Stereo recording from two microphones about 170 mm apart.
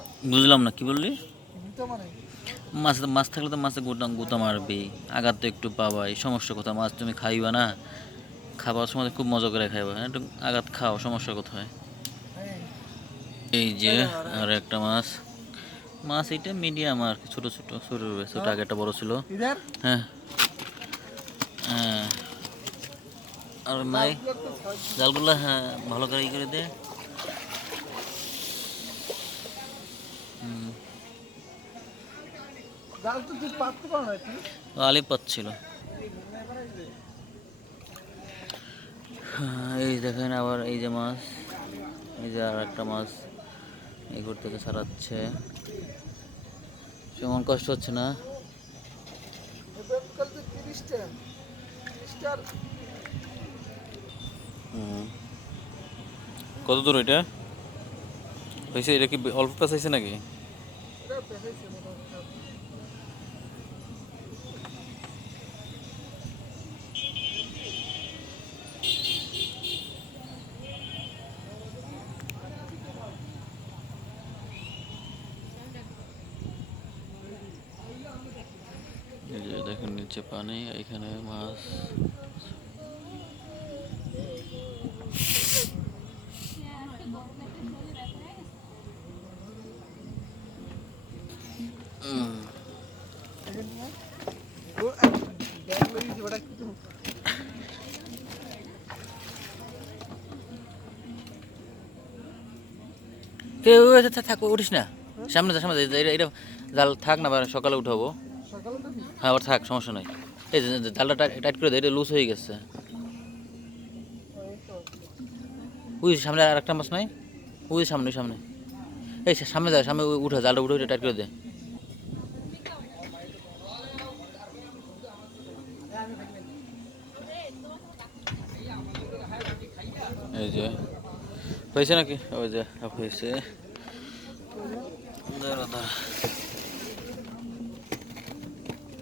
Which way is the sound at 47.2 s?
25° left (ahead or behind).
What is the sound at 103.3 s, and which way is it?
A man's voice, 10° left (ahead or behind).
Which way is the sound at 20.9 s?
60° right (ahead or behind).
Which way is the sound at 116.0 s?
10° left (ahead or behind).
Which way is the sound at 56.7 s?
10° left (ahead or behind).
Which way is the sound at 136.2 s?
60° right (ahead or behind).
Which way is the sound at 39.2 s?
10° left (ahead or behind).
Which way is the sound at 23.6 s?
20° left (ahead or behind).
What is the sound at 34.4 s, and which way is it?
Speech, centre (ahead or behind).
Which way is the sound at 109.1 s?
5° left (ahead or behind).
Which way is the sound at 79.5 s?
5° right (ahead or behind).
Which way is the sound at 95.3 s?
65° right (ahead or behind).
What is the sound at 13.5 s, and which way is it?
A man's voice, centre (ahead or behind).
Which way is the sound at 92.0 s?
Centre (ahead or behind).